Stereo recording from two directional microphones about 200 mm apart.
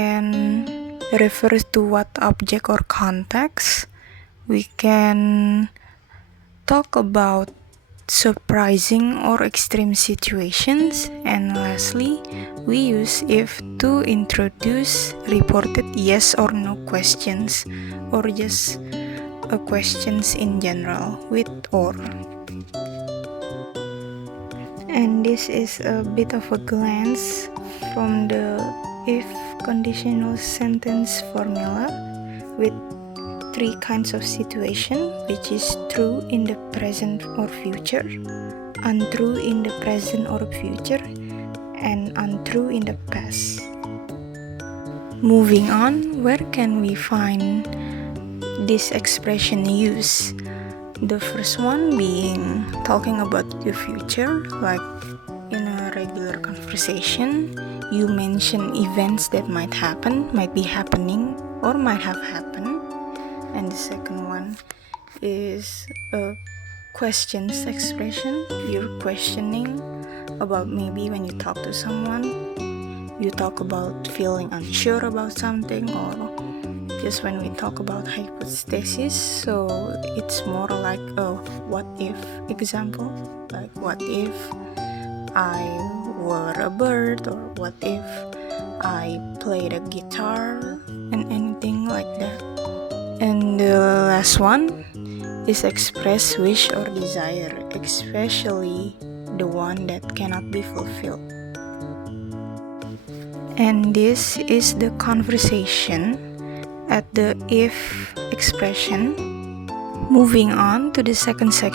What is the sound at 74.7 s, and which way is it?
Music, 50° right (ahead or behind).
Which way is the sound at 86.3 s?
40° right (ahead or behind).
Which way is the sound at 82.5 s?
40° right (ahead or behind).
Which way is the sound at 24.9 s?
50° right (ahead or behind).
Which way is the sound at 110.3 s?
55° right (ahead or behind).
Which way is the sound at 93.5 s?
40° right (ahead or behind).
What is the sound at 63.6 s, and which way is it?
Speech, 35° right (ahead or behind).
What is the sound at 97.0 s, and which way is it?
Speech, 30° right (ahead or behind).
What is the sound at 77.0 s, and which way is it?
Speech, 40° right (ahead or behind).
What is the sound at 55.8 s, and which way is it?
Music, 55° right (ahead or behind).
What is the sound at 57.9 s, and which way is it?
Speech, 40° right (ahead or behind).